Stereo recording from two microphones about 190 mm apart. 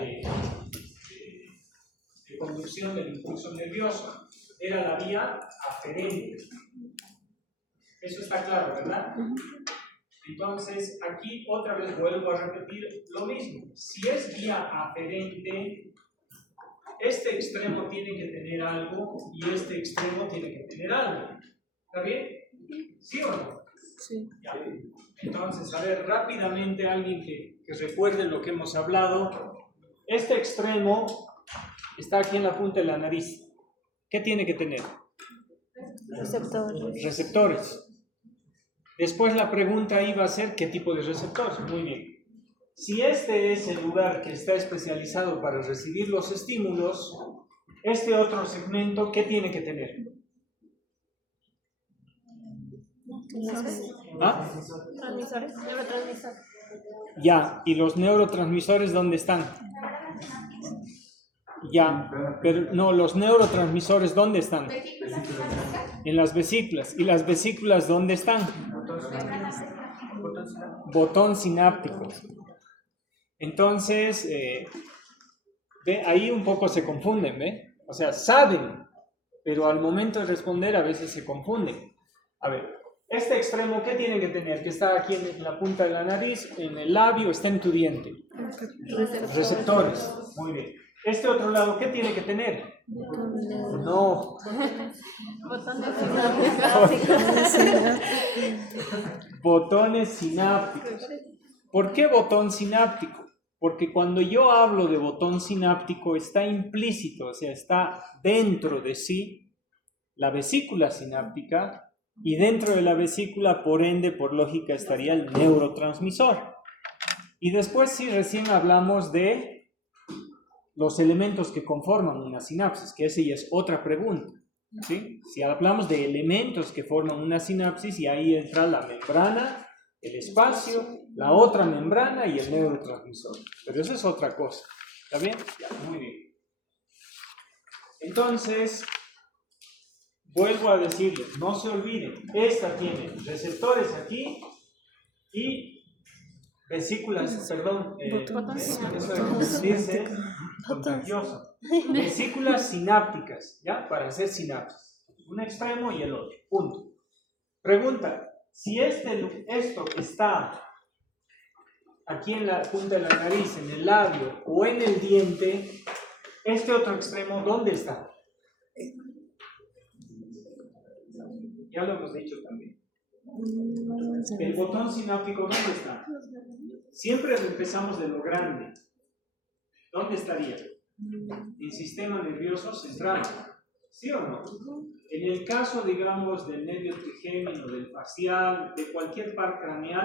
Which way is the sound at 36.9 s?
40° left (ahead or behind).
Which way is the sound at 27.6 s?
65° left (ahead or behind).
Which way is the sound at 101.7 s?
45° left (ahead or behind).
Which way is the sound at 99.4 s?
45° left (ahead or behind).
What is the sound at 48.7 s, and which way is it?
A man's voice, 10° left (ahead or behind).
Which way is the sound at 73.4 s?
50° left (ahead or behind).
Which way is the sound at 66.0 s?
40° left (ahead or behind).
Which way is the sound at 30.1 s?
25° left (ahead or behind).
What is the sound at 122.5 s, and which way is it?
Speech, 50° left (ahead or behind).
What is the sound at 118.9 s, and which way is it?
Speech, 45° left (ahead or behind).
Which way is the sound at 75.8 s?
35° left (ahead or behind).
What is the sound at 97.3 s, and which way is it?
Chuckle, 15° right (ahead or behind).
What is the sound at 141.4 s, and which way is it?
Speech, 25° left (ahead or behind).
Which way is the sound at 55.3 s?
15° right (ahead or behind).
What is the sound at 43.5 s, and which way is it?
Speech, 15° left (ahead or behind).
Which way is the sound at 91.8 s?
10° left (ahead or behind).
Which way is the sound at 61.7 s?
40° left (ahead or behind).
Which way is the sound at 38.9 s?
35° left (ahead or behind).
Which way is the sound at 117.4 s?
45° left (ahead or behind).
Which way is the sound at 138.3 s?
55° left (ahead or behind).